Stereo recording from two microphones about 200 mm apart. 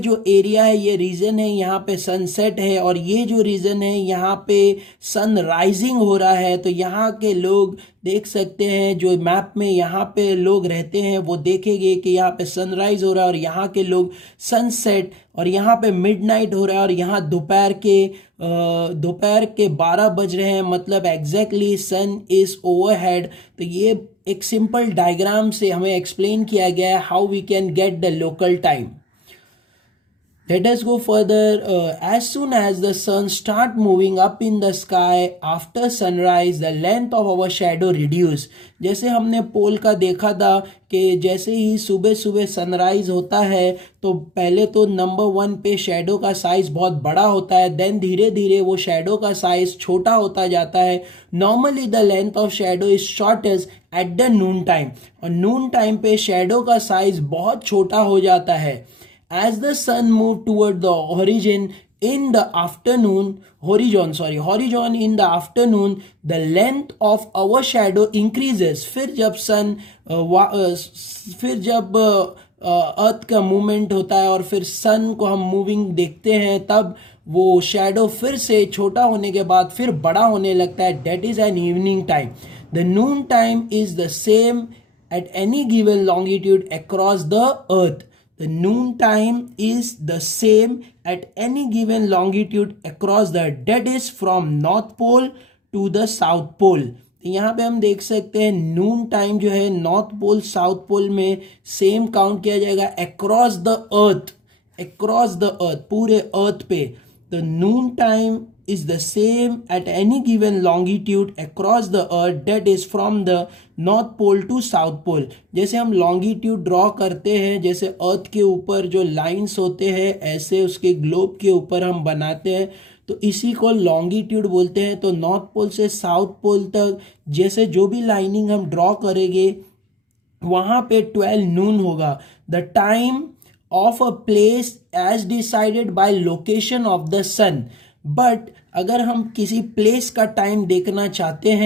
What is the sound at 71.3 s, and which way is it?
A woman's voice, 30° right (ahead or behind).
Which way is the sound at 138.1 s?
30° right (ahead or behind).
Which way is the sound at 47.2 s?
25° right (ahead or behind).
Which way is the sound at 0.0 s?
30° right (ahead or behind).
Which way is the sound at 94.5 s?
35° right (ahead or behind).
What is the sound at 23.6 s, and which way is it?
Speech, 30° right (ahead or behind).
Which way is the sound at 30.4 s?
25° right (ahead or behind).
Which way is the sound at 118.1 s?
30° right (ahead or behind).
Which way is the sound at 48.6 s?
30° right (ahead or behind).